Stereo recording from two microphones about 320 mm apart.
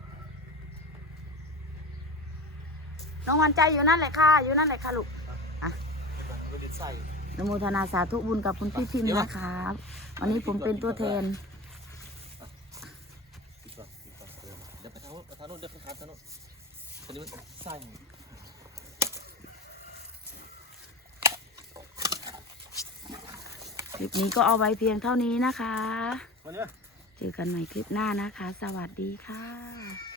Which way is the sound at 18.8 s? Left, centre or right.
Centre.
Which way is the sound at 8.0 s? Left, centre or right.
Centre.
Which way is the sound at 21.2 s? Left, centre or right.
Centre.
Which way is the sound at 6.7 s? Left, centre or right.
Centre.